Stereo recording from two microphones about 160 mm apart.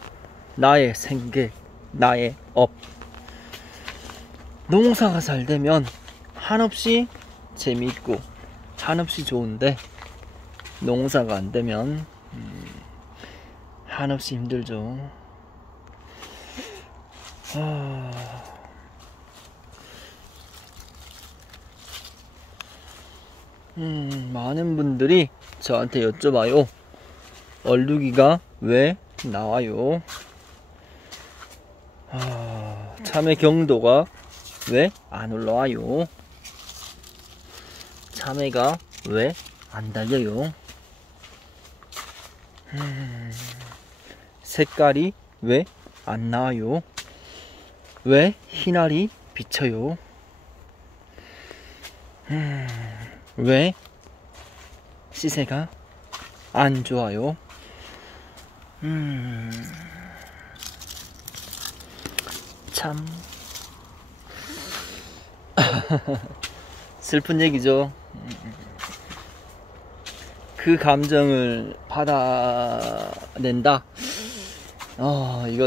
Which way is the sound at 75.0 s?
30° right (ahead or behind).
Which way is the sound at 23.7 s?
30° right (ahead or behind).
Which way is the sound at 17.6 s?
15° right (ahead or behind).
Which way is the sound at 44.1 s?
15° right (ahead or behind).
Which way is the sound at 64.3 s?
25° right (ahead or behind).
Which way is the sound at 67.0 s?
20° right (ahead or behind).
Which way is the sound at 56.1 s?
15° right (ahead or behind).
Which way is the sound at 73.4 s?
30° right (ahead or behind).